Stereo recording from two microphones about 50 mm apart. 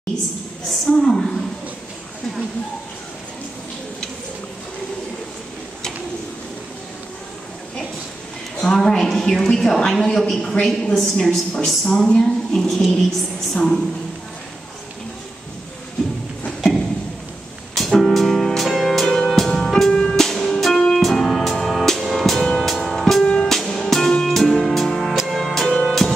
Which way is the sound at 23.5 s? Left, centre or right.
Centre.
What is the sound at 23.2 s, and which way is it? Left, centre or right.
Music, centre.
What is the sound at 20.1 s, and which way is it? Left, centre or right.
Music, centre.